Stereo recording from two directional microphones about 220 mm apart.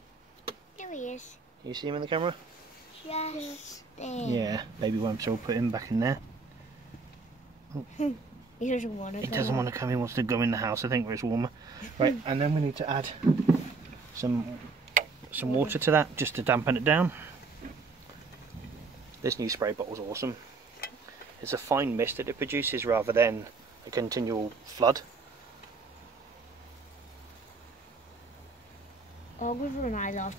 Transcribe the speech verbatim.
There he is. Can you see him in the camera? Just there. Yeah, baby worm, so we'll put him back in there. Oh. He doesn't want to He doesn't want to come, he wants to go in the house, I think, where it's warmer. Right, and then we need to add some some water to that, just to dampen it down. This new spray bottle is awesome. It's a fine mist that it produces rather than a continual flood. Oliver and I love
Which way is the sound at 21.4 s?
10° right (ahead or behind).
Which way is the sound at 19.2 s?
15° right (ahead or behind).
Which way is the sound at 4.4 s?
20° right (ahead or behind).